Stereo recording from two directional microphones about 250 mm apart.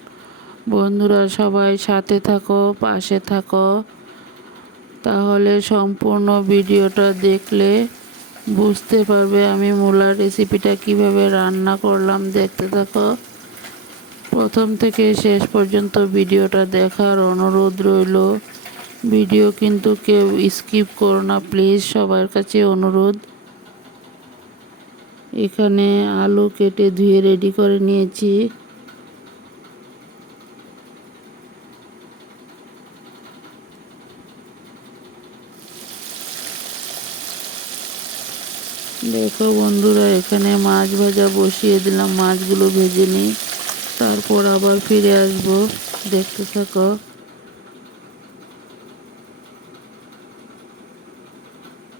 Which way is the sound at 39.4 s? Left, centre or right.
Right.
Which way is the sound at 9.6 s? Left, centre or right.
Right.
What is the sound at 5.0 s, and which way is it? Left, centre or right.
Speech, right.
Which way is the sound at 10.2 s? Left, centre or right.
Right.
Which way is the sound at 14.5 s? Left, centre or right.
Right.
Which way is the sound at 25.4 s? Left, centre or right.
Right.